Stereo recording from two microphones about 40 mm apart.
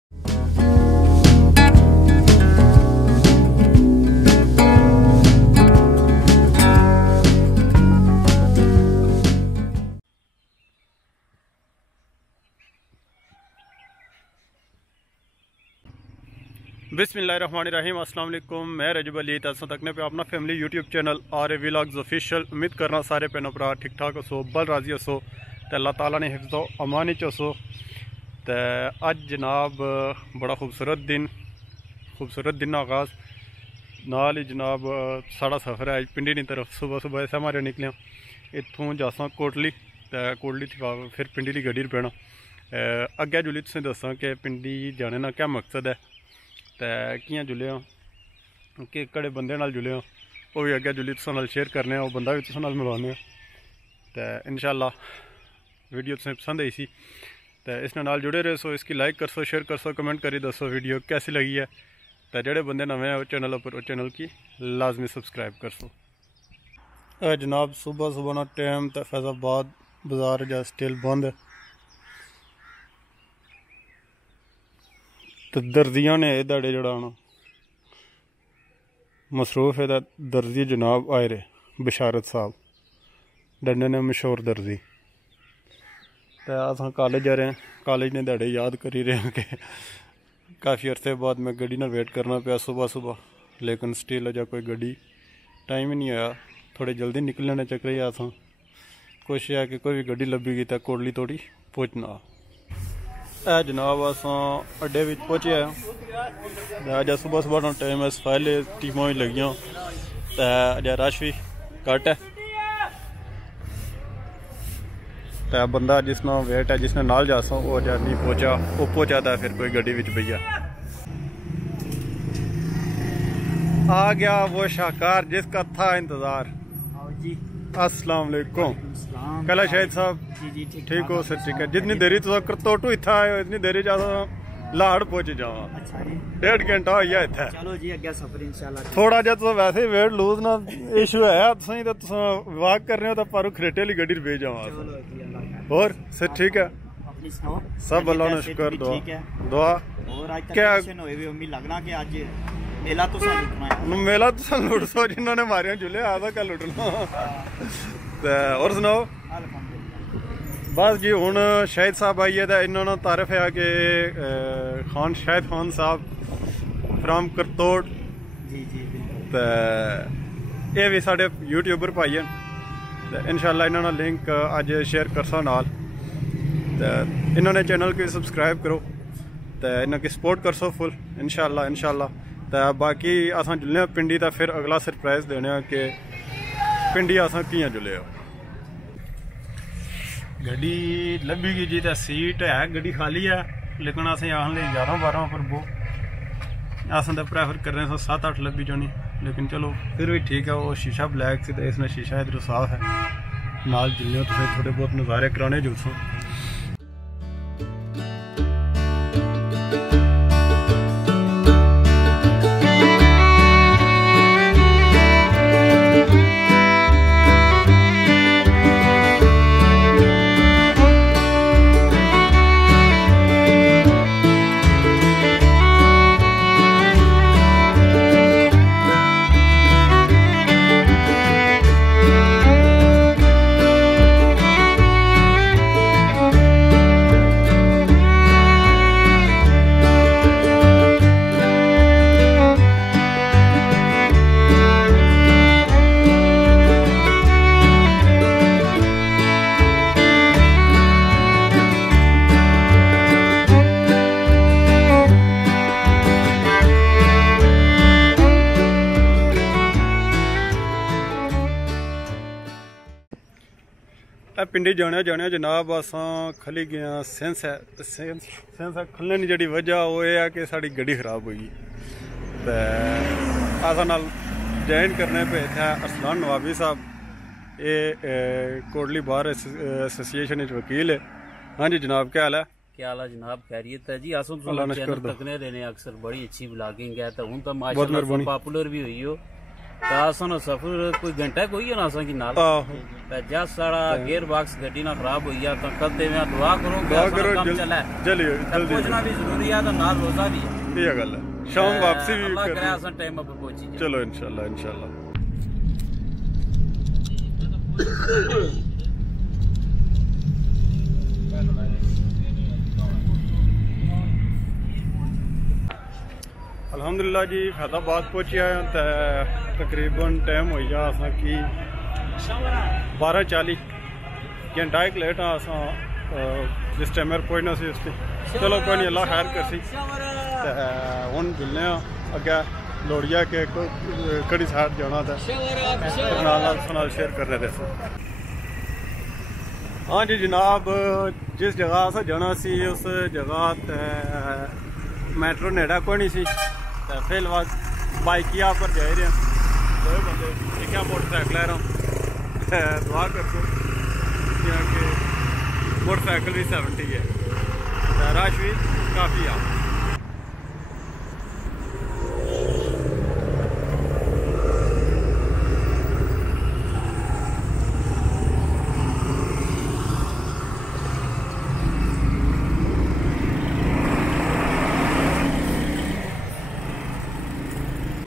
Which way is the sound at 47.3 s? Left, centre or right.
Left.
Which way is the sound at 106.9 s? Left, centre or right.
Left.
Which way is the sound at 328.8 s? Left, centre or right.
Left.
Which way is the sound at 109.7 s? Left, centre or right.
Centre.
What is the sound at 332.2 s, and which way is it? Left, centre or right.
Speech, centre.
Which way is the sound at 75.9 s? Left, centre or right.
Left.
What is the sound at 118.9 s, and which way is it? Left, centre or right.
Speech, left.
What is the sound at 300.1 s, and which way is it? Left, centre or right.
Speech, right.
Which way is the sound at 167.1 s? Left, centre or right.
Left.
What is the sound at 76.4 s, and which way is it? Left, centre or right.
A man's voice, left.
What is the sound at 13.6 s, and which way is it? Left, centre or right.
Bird, centre.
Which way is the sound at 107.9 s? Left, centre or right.
Centre.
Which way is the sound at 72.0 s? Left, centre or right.
Centre.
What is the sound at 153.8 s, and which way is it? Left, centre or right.
Speech, left.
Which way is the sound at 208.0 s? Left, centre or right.
Centre.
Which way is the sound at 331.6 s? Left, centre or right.
Left.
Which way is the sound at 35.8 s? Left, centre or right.
Centre.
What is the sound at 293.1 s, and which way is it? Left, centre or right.
Speech, centre.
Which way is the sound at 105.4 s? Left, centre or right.
Left.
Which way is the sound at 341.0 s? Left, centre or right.
Left.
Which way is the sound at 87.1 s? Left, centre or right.
Left.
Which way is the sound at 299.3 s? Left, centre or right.
Right.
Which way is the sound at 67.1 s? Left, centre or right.
Left.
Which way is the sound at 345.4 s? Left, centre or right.
Centre.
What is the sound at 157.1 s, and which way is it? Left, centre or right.
Speech, centre.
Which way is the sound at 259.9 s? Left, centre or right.
Centre.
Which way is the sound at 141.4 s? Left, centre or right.
Left.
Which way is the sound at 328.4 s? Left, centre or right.
Left.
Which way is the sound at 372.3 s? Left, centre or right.
Centre.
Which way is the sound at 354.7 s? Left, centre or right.
Centre.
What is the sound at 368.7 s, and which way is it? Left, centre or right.
Vehicle, centre.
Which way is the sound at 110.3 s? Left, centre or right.
Centre.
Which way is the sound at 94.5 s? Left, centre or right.
Left.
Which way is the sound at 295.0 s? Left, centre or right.
Centre.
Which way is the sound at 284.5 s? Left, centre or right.
Centre.